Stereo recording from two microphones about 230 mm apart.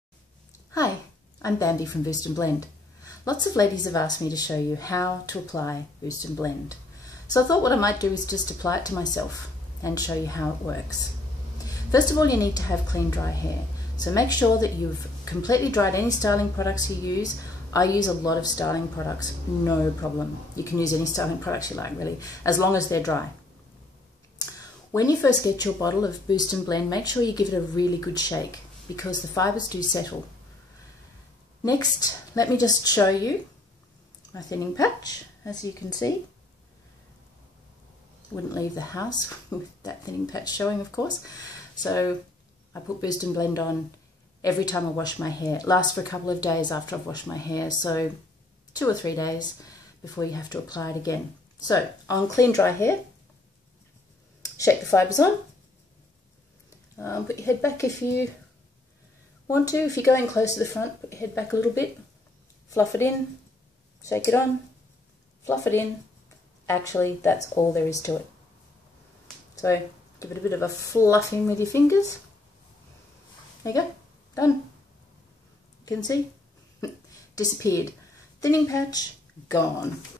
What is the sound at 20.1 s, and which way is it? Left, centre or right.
Speech, centre.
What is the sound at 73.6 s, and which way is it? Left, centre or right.
Speech, centre.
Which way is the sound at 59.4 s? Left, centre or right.
Centre.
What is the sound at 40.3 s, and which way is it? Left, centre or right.
Speech, centre.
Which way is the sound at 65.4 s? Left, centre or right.
Centre.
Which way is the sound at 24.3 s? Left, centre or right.
Centre.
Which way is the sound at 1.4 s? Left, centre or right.
Centre.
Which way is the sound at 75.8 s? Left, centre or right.
Centre.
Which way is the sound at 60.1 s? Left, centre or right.
Centre.